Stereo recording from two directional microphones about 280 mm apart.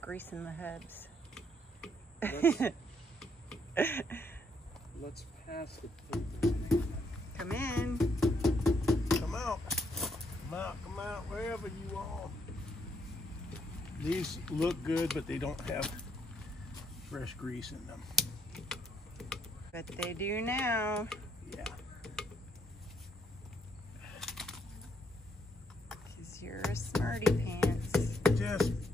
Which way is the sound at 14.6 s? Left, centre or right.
Centre.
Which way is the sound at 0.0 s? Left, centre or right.
Centre.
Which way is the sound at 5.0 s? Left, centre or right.
Left.